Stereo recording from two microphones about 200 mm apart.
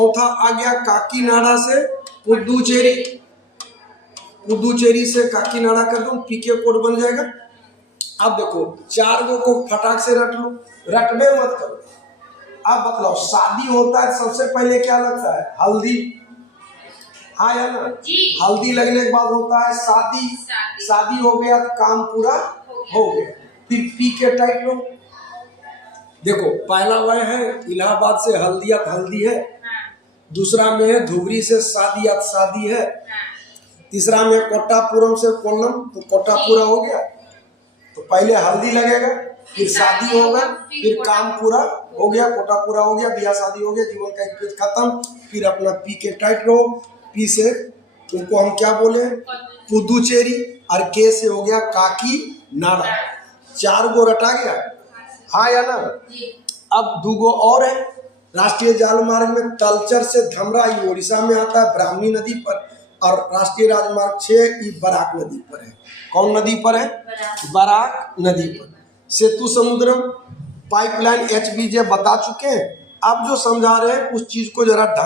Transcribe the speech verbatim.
चौथा आ गया काकीनाडा से पुदुचेरी, पुदुचेरी से काकीनाडा कर दो, पीके कोड बन जाएगा। अब देखो चार गो को फटाक से रट लो, रटबे मत करो। अब बतलाओ शादी होता है सबसे पहले क्या लगता है? हल्दी, हाँ या ना? हल्दी लगने के बाद होता है शादी, शादी हो गया तो काम पूरा हो गया। फिर पी के टाइप लो, देखो पहला वह है इलाहाबाद से हल्दियात हल्दी है, दूसरा में है धुबरी से शादियात शादी है, तीसरा में कोट्टापुरम से कोल्लम तो कोट्टापुरा हो गया। तो पहले हल्दी लगेगा, फिर शादी होगा, फिर काम पूरा हो गया, कोट्टापुरा हो गया, ब्याह शादी हो गया, जीवन का एक पेज खत्म। फिर अपना पी के टाइट रहो, पी से तुमको हम क्या बोले? पुदुचेरी, और के से हो गया काकीनाडा। चार गो रटा गया, हाँ या ना? अब दो गो और है राष्ट्रीय जलमार्ग में, तलचर से धमरा, ये उड़ीसा में आता है ब्राह्मणी नदी पर, और राष्ट्रीय राजमार्ग छह ये बराक नदी पर है। कौन नदी पर है? बराक नदी पर। सेतु समुद्रम, पाइपलाइन, एच बी जे बता चुके हैं। अब जो समझा रहे हैं उस चीज को जरा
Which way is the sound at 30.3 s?
35° left (ahead or behind).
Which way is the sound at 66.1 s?
25° left (ahead or behind).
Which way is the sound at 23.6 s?
30° left (ahead or behind).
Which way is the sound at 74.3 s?
25° left (ahead or behind).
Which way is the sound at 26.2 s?
35° left (ahead or behind).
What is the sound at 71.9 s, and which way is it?
Speech, 5° left (ahead or behind).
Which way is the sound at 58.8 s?
35° left (ahead or behind).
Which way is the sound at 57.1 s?
15° left (ahead or behind).